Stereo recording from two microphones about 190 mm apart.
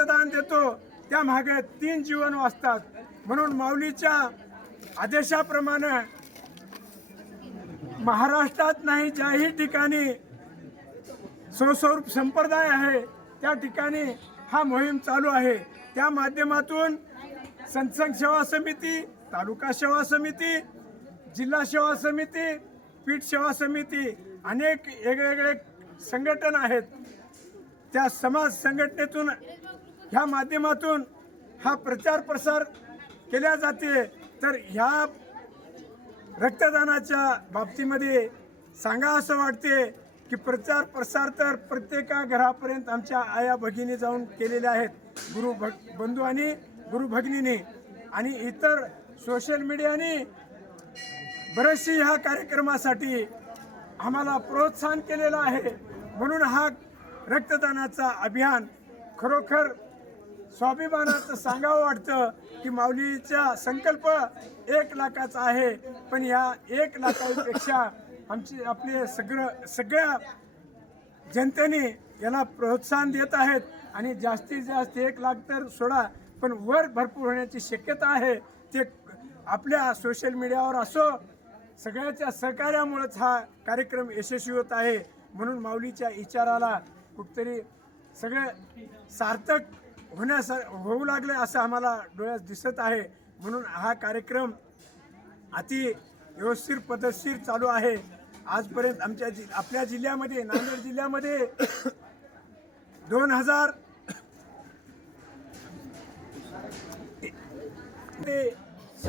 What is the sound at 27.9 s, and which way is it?
A man's voice, 10° right (ahead or behind).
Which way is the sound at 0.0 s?
10° right (ahead or behind).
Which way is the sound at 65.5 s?
15° right (ahead or behind).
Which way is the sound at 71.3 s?
15° right (ahead or behind).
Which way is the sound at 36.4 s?
15° right (ahead or behind).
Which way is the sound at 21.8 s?
10° right (ahead or behind).